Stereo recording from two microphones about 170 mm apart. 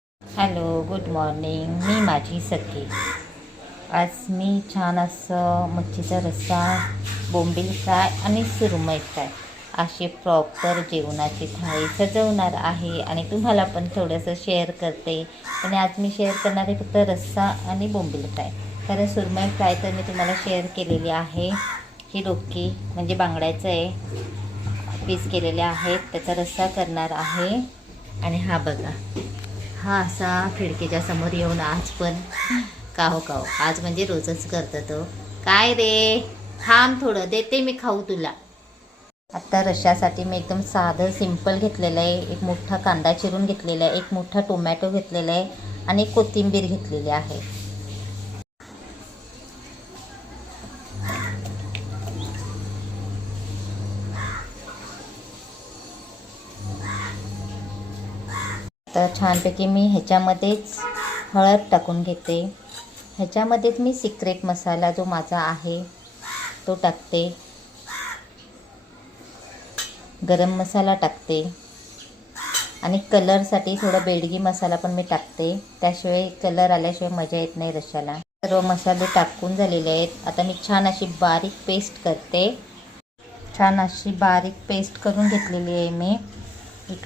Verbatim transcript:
Hello, good morning. मी माझी सखी. आज मी छान असं मच्छीचा रस्सा, बोंबील फ्राय आणि सुरमई फ्राय असे प्रॉपर जेवणाची थाळी सजवणार आहे आणि तुम्हाला पण थोडंसं शेअर करते. पण आज मी शेअर करणार आहे फक्त रस्सा आणि बोंबील फ्राय, कारण सुरमई फ्राय तर मी तुम्हाला शेअर केलेली आहे. ही रोक्की म्हणजे बांगड्याचं आहे, पीस केलेले आहेत, त्याचा रस्सा करणार आहे. आणि हा बघा, हा असा खिडकीच्या समोर येऊन आज पण काहो काहो आज म्हणजे रोजच करतो तो. काय रे, थांब थोडं, देते मी खाऊ तुला. आता रश्श्यासाठी मी एकदम साधं सिंपल घेतलेलं आहे. एक मोठा कांदा चिरून घेतलेला आहे, एक मोठा टोमॅटो घेतलेला आहे आणि कोथिंबीर घेतलेली आहे. तर छानपैकी मी ह्याच्यामध्येच हळद टाकून घेते. ह्याच्यामध्येच मी सिक्रेट मसाला जो माझा आहे तो टाकते. गरम मसाला टाकते आणि कलरसाठी थोडा बेडगी मसाला पण मी टाकते. त्याशिवाय कलर आल्याशिवाय मजा येत नाही रश्श्याला. सर्व मसाले टाकून झालेले आहेत. आता मी छान अशी बारीक पेस्ट करते. छान अशी बारीक पेस्ट करून घेतलेली आहे मी.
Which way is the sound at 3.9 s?
5° right (ahead or behind).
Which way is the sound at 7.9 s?
Centre (ahead or behind).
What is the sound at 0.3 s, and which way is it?
A woman's voice, centre (ahead or behind).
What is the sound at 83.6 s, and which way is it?
A woman's voice, 15° left (ahead or behind).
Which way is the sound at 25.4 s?
5° left (ahead or behind).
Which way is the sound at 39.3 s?
5° left (ahead or behind).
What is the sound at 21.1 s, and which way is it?
A woman's voice, 5° left (ahead or behind).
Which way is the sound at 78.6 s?
20° left (ahead or behind).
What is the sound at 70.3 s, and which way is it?
A woman's voice, 25° left (ahead or behind).